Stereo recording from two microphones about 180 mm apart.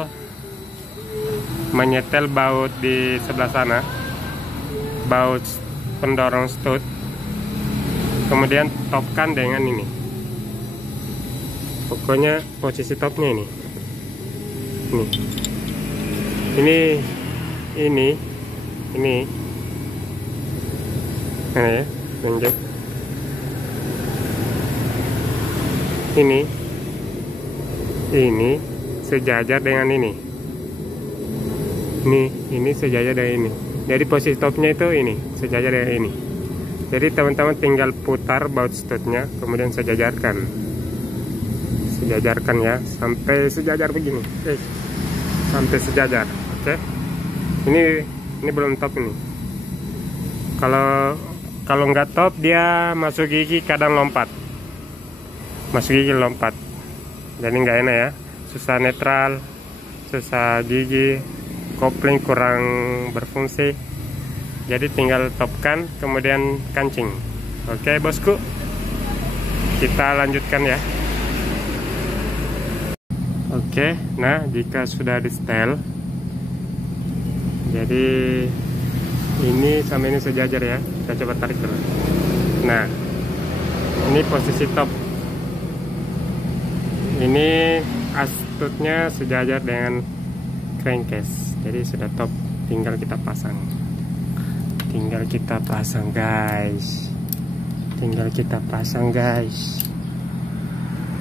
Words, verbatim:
menyetel baut di sebelah sana, baut pendorong stud, kemudian topkan dengan ini. Pokoknya posisi topnya ini, ini, ini, ini, ini, nah ya, tunjuk, ini, ini sejajar dengan ini, ini, ini sejajar dengan ini. Jadi posisi topnya itu ini sejajar dengan ini. Jadi teman-teman tinggal putar baut studnya, kemudian sejajarkan, sejajarkan ya, sampai sejajar begini, eh, sampai sejajar. Oke, ini ini belum top ini. Kalau kalau nggak top dia masuk gigi kadang lompat, masuk gigi lompat. Jadi nggak enak ya, susah netral, susah gigi, kopling kurang berfungsi. Jadi tinggal topkan kemudian kancing. Oke bosku, kita lanjutkan ya. Oke, nah jika sudah di setel, jadi ini sama ini sejajar ya. Kita coba tarik dulu. Nah, ini posisi top. Ini astutnya sejajar dengan crankcase, jadi sudah top. Tinggal kita pasang. Tinggal kita pasang guys. Tinggal kita pasang guys.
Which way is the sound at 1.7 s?
5° right (ahead or behind).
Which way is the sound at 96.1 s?
10° right (ahead or behind).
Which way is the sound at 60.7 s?
15° right (ahead or behind).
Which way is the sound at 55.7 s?
5° right (ahead or behind).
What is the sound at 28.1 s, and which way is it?
Speech, 10° right (ahead or behind).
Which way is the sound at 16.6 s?
15° right (ahead or behind).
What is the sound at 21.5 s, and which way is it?
Speech, 25° right (ahead or behind).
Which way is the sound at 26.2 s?
10° right (ahead or behind).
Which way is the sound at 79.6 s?
20° right (ahead or behind).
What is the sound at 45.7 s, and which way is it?
Speech, 10° right (ahead or behind).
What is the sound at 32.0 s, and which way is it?
Speech, 5° right (ahead or behind).